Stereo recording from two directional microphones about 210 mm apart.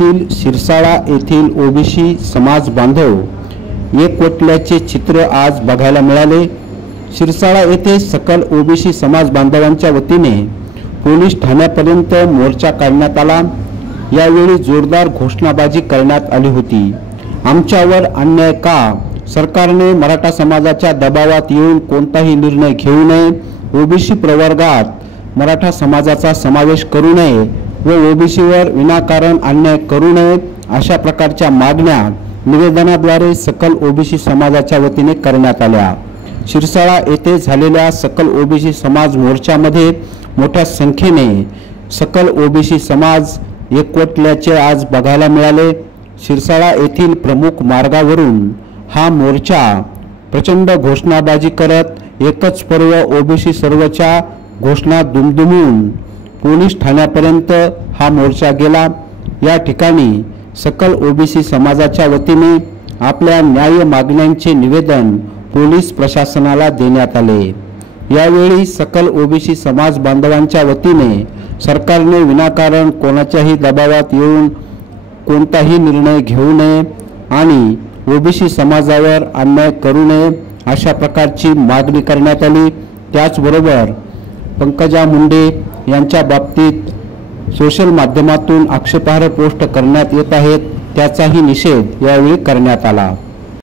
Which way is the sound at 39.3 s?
30° right (ahead or behind).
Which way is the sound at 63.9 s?
30° right (ahead or behind).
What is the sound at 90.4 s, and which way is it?
A man's voice, 35° right (ahead or behind).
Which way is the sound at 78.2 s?
30° right (ahead or behind).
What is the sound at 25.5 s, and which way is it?
A man's voice, 30° right (ahead or behind).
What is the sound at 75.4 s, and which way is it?
A man's voice, 35° right (ahead or behind).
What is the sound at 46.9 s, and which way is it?
A man's voice, 35° right (ahead or behind).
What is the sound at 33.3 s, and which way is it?
A woman's voice, 30° right (ahead or behind).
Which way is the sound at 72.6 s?
35° right (ahead or behind).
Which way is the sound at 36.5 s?
30° right (ahead or behind).